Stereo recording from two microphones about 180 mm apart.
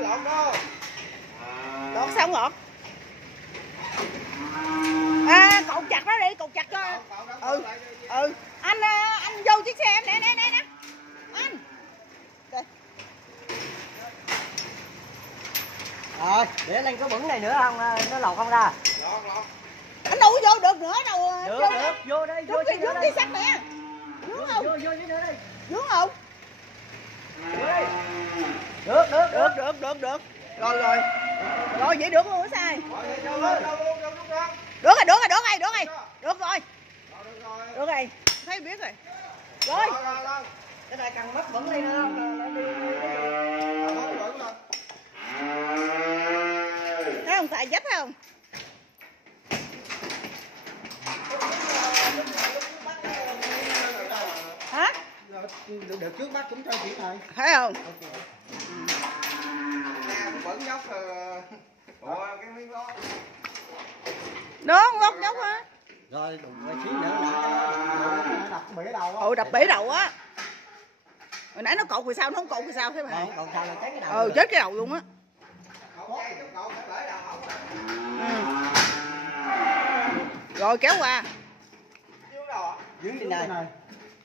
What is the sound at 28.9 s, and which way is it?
Speech, 10° left (ahead or behind).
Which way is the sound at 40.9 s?
45° right (ahead or behind).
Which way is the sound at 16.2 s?
30° right (ahead or behind).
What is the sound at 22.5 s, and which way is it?
Speech, 15° left (ahead or behind).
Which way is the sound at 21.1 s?
25° left (ahead or behind).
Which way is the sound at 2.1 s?
Centre (ahead or behind).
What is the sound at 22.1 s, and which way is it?
Speech, 5° right (ahead or behind).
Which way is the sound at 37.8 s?
10° right (ahead or behind).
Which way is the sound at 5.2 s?
10° left (ahead or behind).